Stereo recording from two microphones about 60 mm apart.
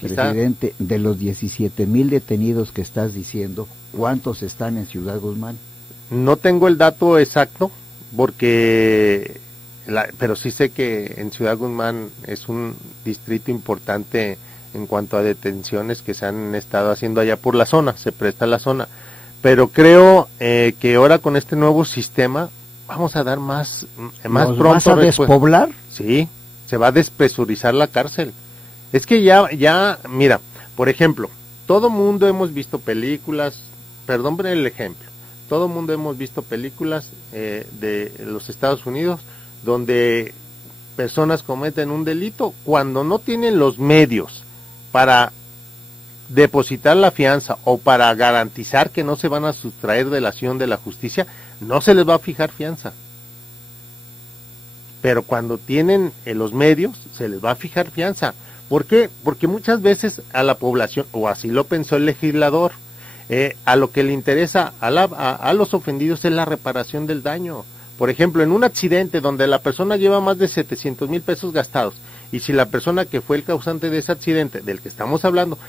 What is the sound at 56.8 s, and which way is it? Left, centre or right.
Speech, left.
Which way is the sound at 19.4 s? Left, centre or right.
Centre.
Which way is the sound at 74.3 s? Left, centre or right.
Centre.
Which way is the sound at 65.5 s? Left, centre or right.
Left.